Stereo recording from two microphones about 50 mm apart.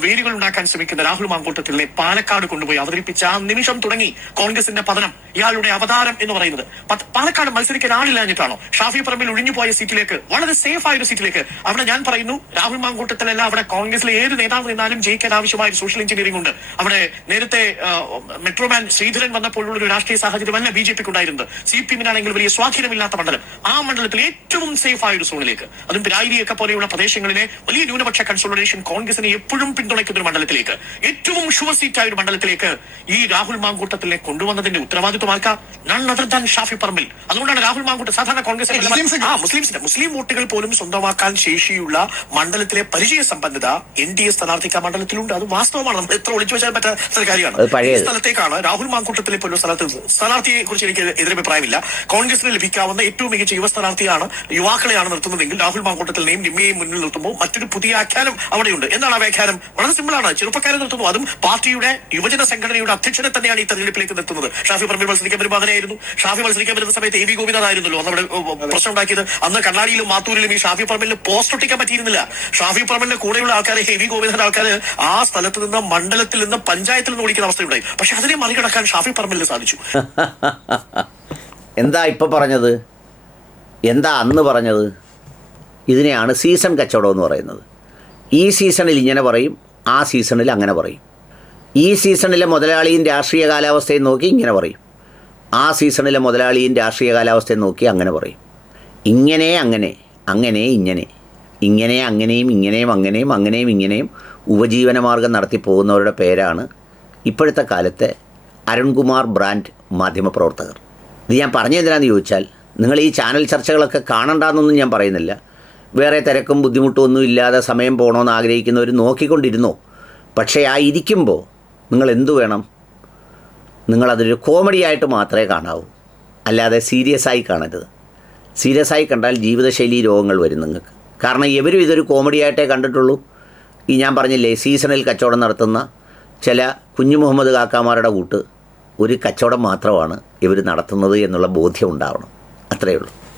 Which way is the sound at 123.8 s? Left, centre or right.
Centre.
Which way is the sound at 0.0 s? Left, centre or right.
Right.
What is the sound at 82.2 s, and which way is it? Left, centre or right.
Speech, centre.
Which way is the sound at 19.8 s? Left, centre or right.
Right.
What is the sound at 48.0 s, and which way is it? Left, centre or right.
Speech, right.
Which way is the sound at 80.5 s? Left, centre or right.
Left.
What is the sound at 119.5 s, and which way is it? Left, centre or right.
A man's voice, centre.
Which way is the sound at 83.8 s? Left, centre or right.
Centre.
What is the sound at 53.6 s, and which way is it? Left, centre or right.
Speech, right.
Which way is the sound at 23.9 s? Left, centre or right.
Right.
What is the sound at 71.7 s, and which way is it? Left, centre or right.
A man's voice, right.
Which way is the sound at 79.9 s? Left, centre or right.
Centre.